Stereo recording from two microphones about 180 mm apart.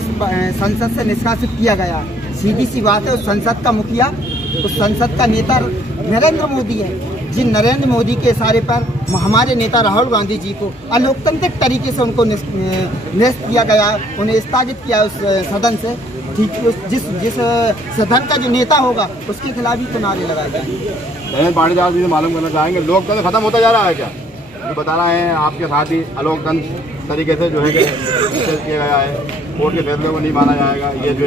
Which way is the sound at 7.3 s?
20° left (ahead or behind).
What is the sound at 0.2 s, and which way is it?
A man's voice, 15° left (ahead or behind).